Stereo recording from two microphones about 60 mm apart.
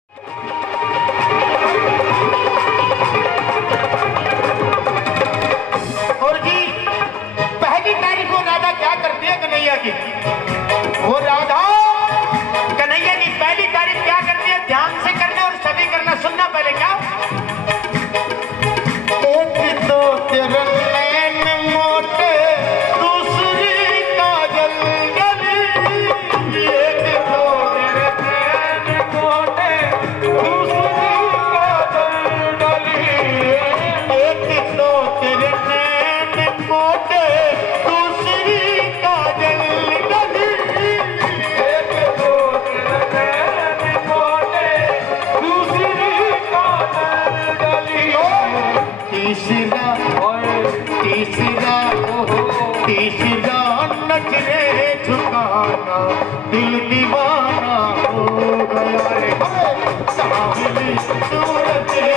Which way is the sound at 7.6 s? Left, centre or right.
Left.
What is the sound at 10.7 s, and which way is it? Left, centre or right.
Music, left.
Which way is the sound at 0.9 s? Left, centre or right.
Left.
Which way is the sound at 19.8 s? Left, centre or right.
Left.